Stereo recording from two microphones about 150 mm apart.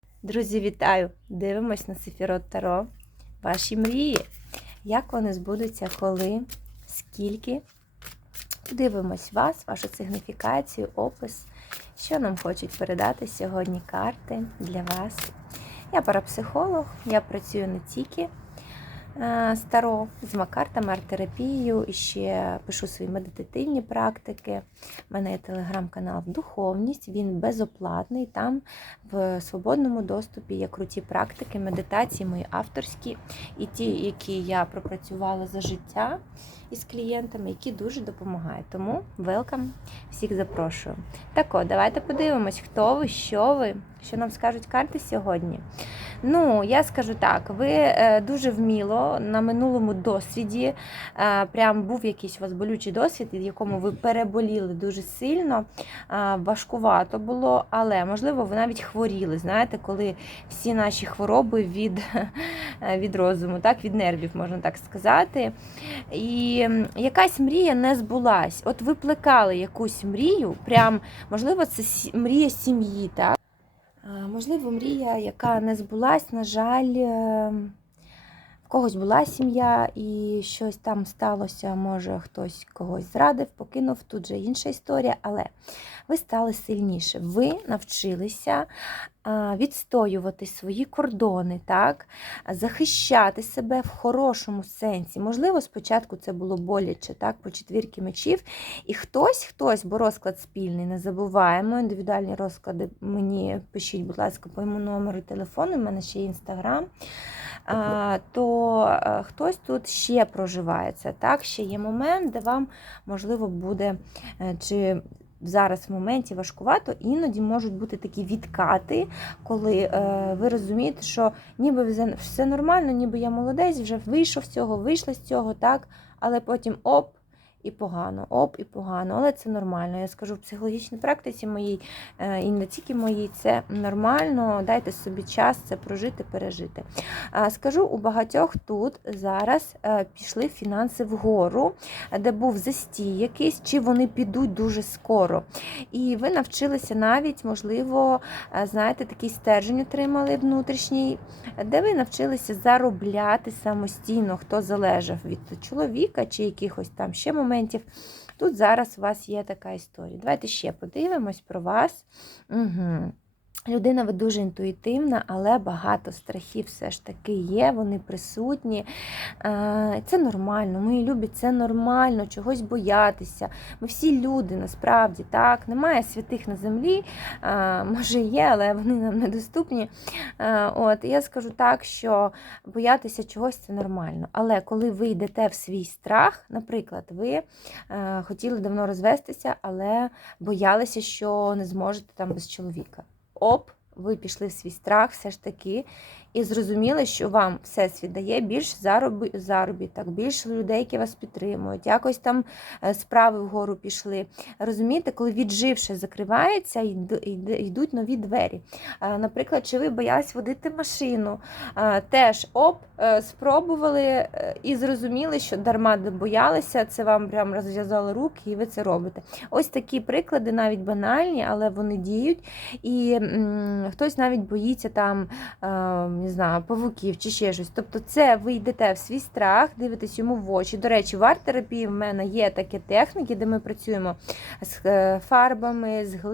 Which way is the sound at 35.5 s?
50° left (ahead or behind).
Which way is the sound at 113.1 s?
15° left (ahead or behind).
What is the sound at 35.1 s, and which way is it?
A woman's voice, 35° left (ahead or behind).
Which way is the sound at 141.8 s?
15° left (ahead or behind).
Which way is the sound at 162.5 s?
25° left (ahead or behind).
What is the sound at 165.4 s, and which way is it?
A woman's voice, 10° left (ahead or behind).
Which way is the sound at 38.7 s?
5° left (ahead or behind).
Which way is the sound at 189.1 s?
20° left (ahead or behind).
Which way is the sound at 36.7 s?
30° right (ahead or behind).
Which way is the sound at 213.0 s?
30° left (ahead or behind).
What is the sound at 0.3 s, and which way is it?
A woman's voice, 5° left (ahead or behind).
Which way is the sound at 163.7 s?
15° left (ahead or behind).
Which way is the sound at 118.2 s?
15° left (ahead or behind).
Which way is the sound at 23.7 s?
15° left (ahead or behind).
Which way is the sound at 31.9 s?
10° right (ahead or behind).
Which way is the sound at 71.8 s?
10° right (ahead or behind).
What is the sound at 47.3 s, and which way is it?
A woman's voice, 5° left (ahead or behind).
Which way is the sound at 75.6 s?
10° left (ahead or behind).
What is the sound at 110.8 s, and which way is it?
Speech, centre (ahead or behind).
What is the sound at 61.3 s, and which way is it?
Speech, 5° right (ahead or behind).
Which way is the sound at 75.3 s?
Centre (ahead or behind).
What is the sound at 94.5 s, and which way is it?
A woman's voice, 15° left (ahead or behind).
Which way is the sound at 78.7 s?
30° left (ahead or behind).